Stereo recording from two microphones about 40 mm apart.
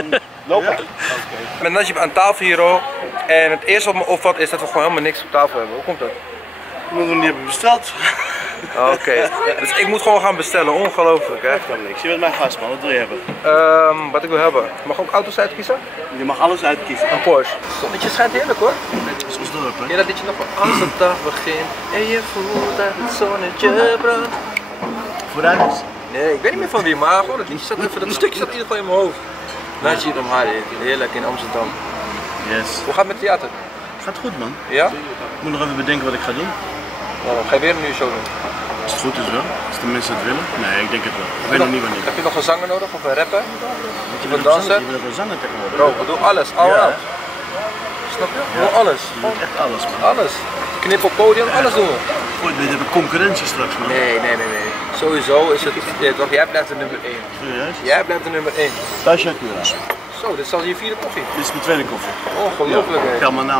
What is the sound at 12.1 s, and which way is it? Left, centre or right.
Speech, right.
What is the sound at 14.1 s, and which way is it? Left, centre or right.
Speech, left.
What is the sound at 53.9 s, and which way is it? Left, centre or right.
Speech, centre.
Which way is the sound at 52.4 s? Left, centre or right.
Centre.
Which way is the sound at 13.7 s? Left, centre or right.
Centre.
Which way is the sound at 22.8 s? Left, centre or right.
Centre.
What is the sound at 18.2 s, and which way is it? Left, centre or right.
Speech, centre.